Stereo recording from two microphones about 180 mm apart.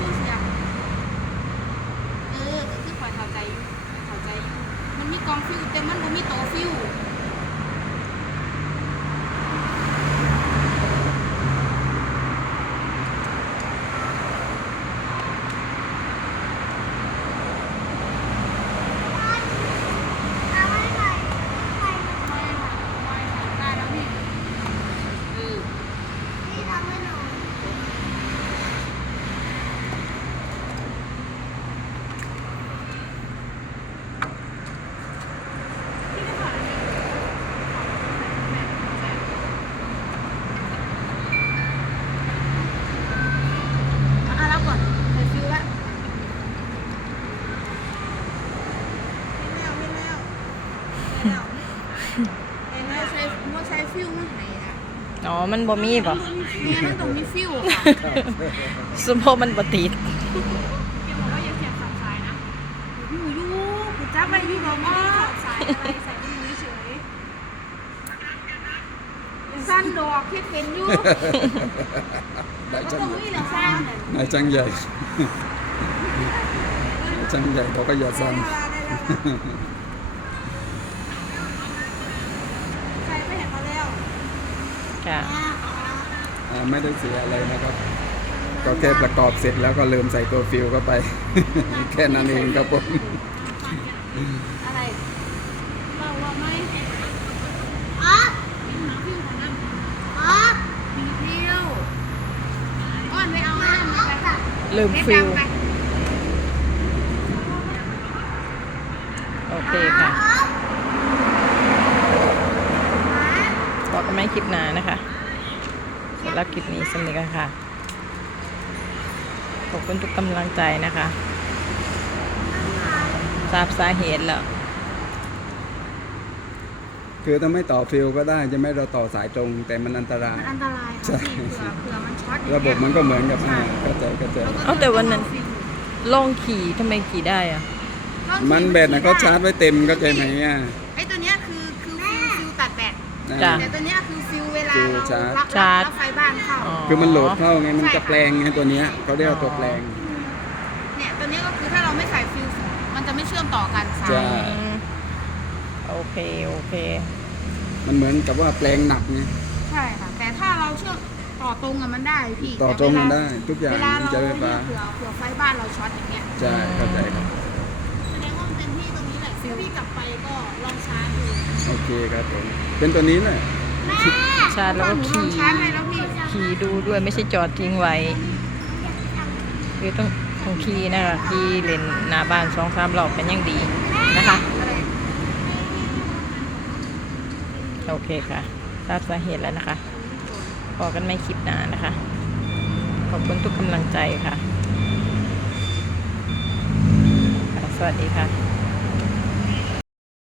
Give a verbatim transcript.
เสียงเออก็คือคอยเข้าใจเข้าใจมันมีกองฟิวแต่มันบ่มีโตฟิวอ๋อมันบ่มีป่ะเนี่ยมันต้องมีฟิวค่ะสมมติมันบ่ติดแกบอกว่าอย่าเสียบสายสายนะอยู่อยู่กูจับไว้อยู่เราไม่ได้ถอดสายอะไรใส่มือเฉยสั้นดอกที่เป็นอยู่ได้จังได้จังใหญ่จังใหญ่เขาก็อย่าสั้นไม่ได้เสียอะไรนะครับก็แค่ประกอบเสร็จแล้วก็ลืมใส่ตัวฟิวเข้าไปแค่นั้นเองครับผมอะไรเราว่าไม่อ๋อมีหาฟิวของน้ำอ๋อมีฟิวอ้อนไปเอาน้ำลืมฟิวโอเคค่ะบอกกันไม่คลิปหน้านะคะสำหรับคลิปนี้สำเร็จค่ะขอบคุณทุกกำลังใจนะคะทราบสาเหตุแล้วคือถ้าไม่ต่อฟิวก็ได้จะไม่เราต่อสายตรงแต่มันอันตรายมันอันตรายค่ะเผื่อเผื่อมันช็อตระบบมันก็เหมือนกับกระจายกระจายเอาแต่วันนั้นลองขี่ทำไมขี่ได้อะมันแบตนะก็ชาร์จไว้เต็มก็ใจไหมอ่ะไอ้ตัวเนี้ยคือคือฟิวตัดแบตแต่ตัวเนี้ยคือฟิวเวลาเราชาร์จไฟบ้านเข้าคือมันโหลดเข้าไงมันจะแปลงไงตัวเนี้ยเขาเรียกว่าตัวแปลงเนี่ยตัวนี้ก็คือถ้าเราไม่ใส่ฟิวมันจะไม่เชื่อมต่อกันใช่โอเคโอเคมันเหมือนกับว่าแปลงหนักไงใช่ค่ะแต่ถ้าเราเชื่อมต่อตรงอะมันได้พี่ต่อตรงมันได้ทุกอย่างเวลาเราเผื่อเผื่อไฟบ้านเราช็อตอย่างเงี้ยใช่เข้าใจครับแสดงว่ามันเป็นที่ตรงนี้แหละฟิวพี่กลับไปก็ลองชาร์จดูโอเคครับผมเป็นตัวนี้แหละชาร์จแล้วก็ขี่ขี่ดูด้วยไม่ใช่จอดทิ้งไว้คือต้องต้องขี่นะคะขี่เล่นหน้าบ้านสองสามรอบกันยังดีนะคะโอเคค่ะทราบสาเหตุแล้วนะคะพอกันไม่คลิปหน้านะคะขอบคุณทุกกำลังใจค่ะสวัสดีค่ะ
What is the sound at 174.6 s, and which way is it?
Speech, 5° right (ahead or behind).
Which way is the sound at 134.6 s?
5° left (ahead or behind).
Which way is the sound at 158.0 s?
70° left (ahead or behind).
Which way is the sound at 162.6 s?
80° left.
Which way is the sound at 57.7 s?
Centre (ahead or behind).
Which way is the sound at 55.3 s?
5° left (ahead or behind).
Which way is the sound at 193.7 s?
10° right (ahead or behind).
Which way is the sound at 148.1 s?
90° left.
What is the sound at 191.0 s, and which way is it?
Speech, 10° right (ahead or behind).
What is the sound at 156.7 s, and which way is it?
Speech, 10° right (ahead or behind).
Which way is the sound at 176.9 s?
Centre (ahead or behind).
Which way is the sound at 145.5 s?
5° right (ahead or behind).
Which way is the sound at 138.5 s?
85° left.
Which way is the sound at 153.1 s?
Centre (ahead or behind).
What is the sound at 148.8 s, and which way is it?
Speech, 75° left (ahead or behind).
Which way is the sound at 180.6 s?
Centre (ahead or behind).